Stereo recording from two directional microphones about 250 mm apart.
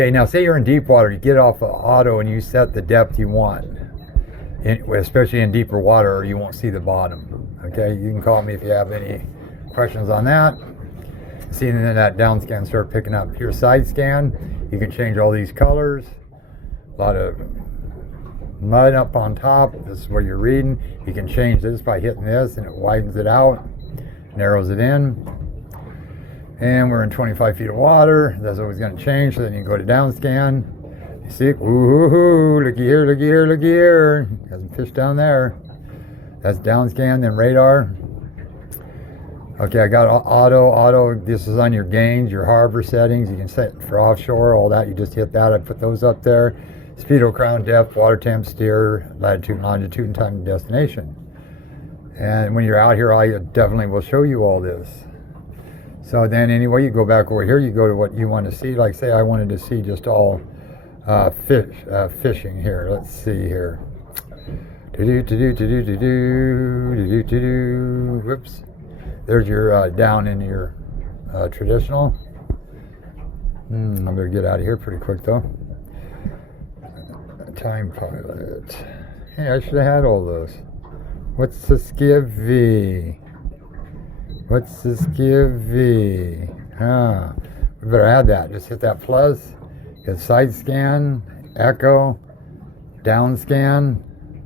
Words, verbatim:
Okay, now say you're in deep water, you get off of auto and you set the depth you want. In, especially in deeper water, you won't see the bottom. Okay, you can call me if you have any questions on that. Seeing then that down scan start picking up your side scan, you can change all these colors. A lot of mud up on top. This is where you're reading. You can change this by hitting this, and it widens it out, narrows it in. And we're in twenty-five feet of water. That's always going to change. So then you can go to down scan. You see, ooh, looky here, looky here, looky here. Got some fish down there. That's down scan, then radar. Okay, I got auto, auto. This is on your gains, your harbor settings. You can set for offshore, all that. You just hit that. I put those up there. Speedo, crown, depth, water temp, steer, latitude, longitude, and time to destination. And when you're out here, I definitely will show you all this. So then anyway, you go back over here, you go to what you want to see. Like say I wanted to see just all uh, fish, uh, fishing here. Let's see here. Do do do do do do do do do do. Whoops. There's your uh, down in your uh, traditional. Hmm, I better get out of here pretty quick though. Time pilot. Hey, I should have had all those. What's the skivvy? What's the skivvy? Huh. We better add that. Just hit that plus. Get side scan, echo, down scan.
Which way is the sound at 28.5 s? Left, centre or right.
Left.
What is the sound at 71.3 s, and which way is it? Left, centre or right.
Speech, left.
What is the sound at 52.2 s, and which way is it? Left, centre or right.
Speech, left.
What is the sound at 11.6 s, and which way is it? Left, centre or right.
Speech, left.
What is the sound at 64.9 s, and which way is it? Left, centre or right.
Speech, left.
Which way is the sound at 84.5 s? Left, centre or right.
Left.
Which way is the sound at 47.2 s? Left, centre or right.
Left.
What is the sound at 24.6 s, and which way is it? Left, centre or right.
Speech, left.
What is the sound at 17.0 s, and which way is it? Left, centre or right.
Speech, left.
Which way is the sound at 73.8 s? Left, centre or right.
Left.